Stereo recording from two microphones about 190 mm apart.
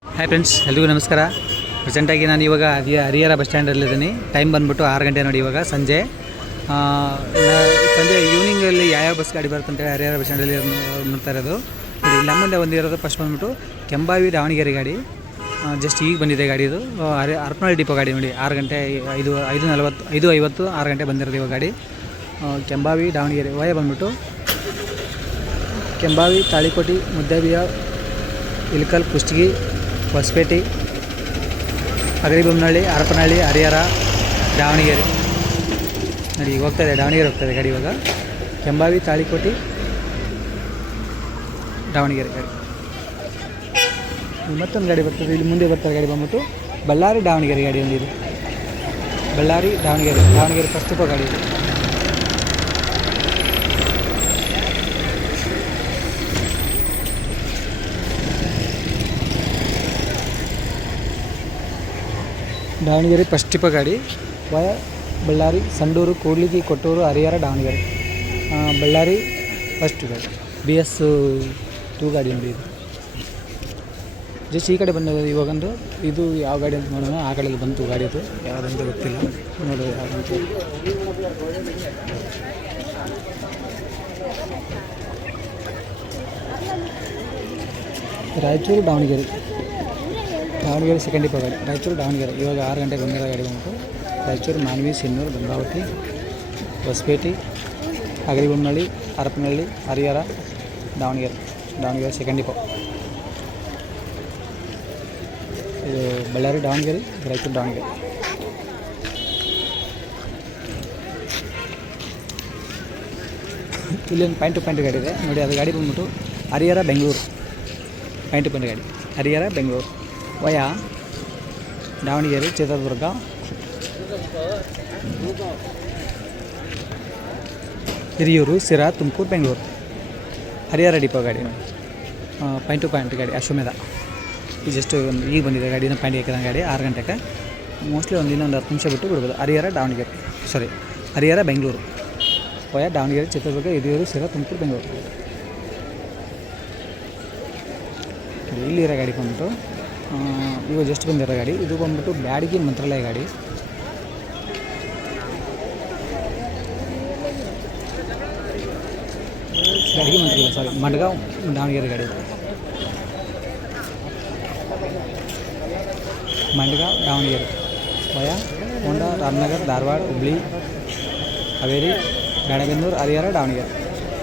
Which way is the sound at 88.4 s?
35° right (ahead or behind).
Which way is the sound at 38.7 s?
20° right (ahead or behind).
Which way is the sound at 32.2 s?
15° right (ahead or behind).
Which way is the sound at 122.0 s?
10° right (ahead or behind).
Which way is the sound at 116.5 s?
15° right (ahead or behind).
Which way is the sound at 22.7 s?
15° right (ahead or behind).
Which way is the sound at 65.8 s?
15° right (ahead or behind).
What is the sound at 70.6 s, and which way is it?
Speech, 25° right (ahead or behind).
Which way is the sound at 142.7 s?
15° right (ahead or behind).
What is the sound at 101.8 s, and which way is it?
Speech, 15° right (ahead or behind).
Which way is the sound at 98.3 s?
15° right (ahead or behind).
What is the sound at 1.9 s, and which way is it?
Speech, 10° right (ahead or behind).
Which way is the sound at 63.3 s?
15° right (ahead or behind).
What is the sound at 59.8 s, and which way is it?
Lawn mower, 65° right (ahead or behind).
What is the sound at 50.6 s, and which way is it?
Speech, centre (ahead or behind).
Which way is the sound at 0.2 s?
10° right (ahead or behind).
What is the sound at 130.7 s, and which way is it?
Speech, 15° right (ahead or behind).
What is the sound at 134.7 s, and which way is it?
Speech, 15° right (ahead or behind).